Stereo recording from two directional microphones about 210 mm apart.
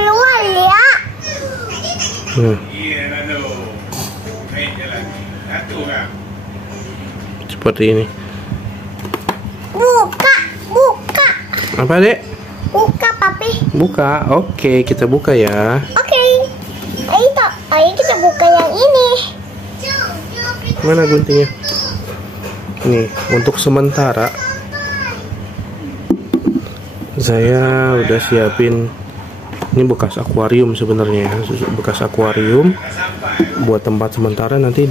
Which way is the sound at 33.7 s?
15° left (ahead or behind).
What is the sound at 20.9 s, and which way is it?
Speech, 10° right (ahead or behind).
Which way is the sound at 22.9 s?
5° left (ahead or behind).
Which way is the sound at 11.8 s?
Centre (ahead or behind).